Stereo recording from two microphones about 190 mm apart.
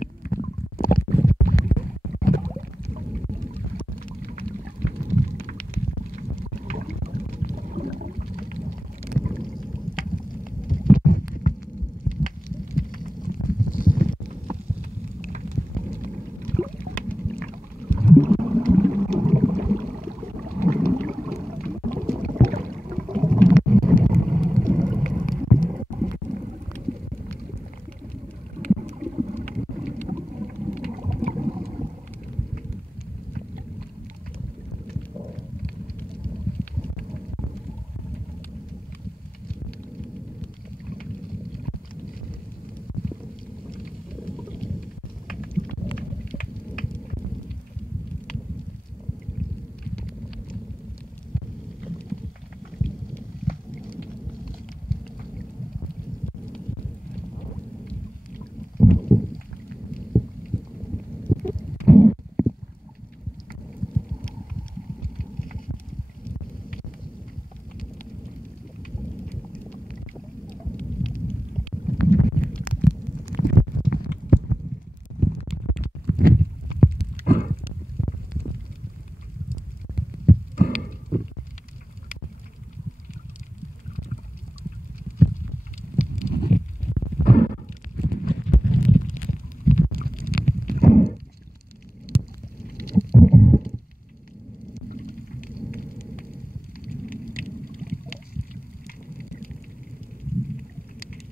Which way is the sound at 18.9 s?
35° right (ahead or behind).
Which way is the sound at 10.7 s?
45° left (ahead or behind).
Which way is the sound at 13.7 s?
45° left (ahead or behind).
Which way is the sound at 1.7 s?
65° left (ahead or behind).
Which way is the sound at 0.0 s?
45° left (ahead or behind).